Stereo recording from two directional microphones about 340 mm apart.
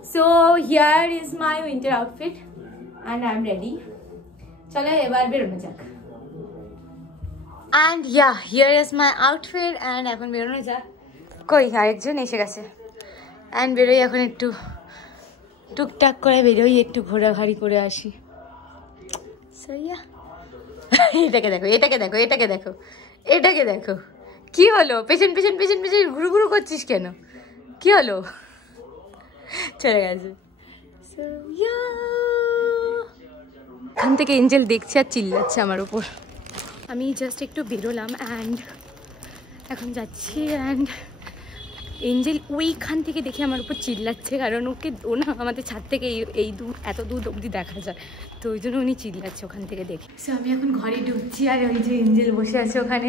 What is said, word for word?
So here is my winter outfit and I'm ready. Chalo ebar berono jak. And yeah, here is my outfit and ekhon berono jak. Koi arekjon eshe geche. And beroi ekhon ekটু টুকটাক করে বেরোই একটু ঘোরাঘুরি করে আসি। So yeah. এটাকে দেখো, এটাকে দেখো, এটাকে দেখো, এটাকে দেখো। কি হলো? পেছন পেছন পেছন পেছন ঘুরু ঘুরু করছিস কেন? কি হলো? চলে গেছে। So yeah. এখান থেকে এঞ্জেল দেখছে আর চিল্লাচ্ছে আমার উপর। আমি জাস্ট একটু বেরোলাম অ্যান্ড এখন যাচ্ছি অ্যান্ড এঞ্জেল ওইখান থেকে দেখে আমার উপর চিল্লাচ্ছে, কারণ ওকে ও না আমাদের ছাদ থেকে এই এই দূর এত দূর অবধি দেখা যায়, তো ওই জন্য উনি চিল্লাচ্ছে ওখান থেকে দেখে। সো আমি এখন ঘরে ঢুকছি আর ওই যে এঞ্জেল বসে আছে ওখানে।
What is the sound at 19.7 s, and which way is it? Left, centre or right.
A woman's voice, centre.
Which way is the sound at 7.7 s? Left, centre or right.
Centre.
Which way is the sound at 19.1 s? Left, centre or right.
Centre.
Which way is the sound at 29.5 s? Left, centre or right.
Centre.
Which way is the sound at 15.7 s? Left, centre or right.
Centre.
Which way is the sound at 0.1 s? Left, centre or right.
Centre.